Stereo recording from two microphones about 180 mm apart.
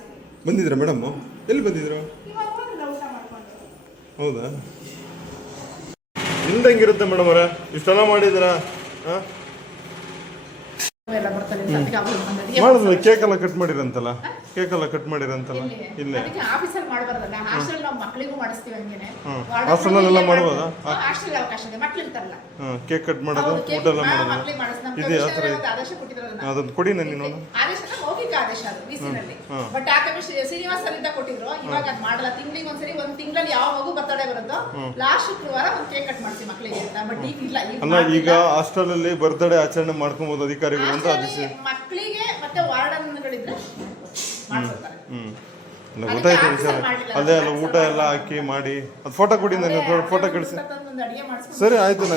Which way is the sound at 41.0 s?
20° right (ahead or behind).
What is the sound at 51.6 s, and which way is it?
A man's voice, 45° right (ahead or behind).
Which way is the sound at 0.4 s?
75° right (ahead or behind).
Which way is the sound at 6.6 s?
15° left (ahead or behind).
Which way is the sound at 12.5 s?
35° right (ahead or behind).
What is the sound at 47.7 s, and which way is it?
Speech, 40° right (ahead or behind).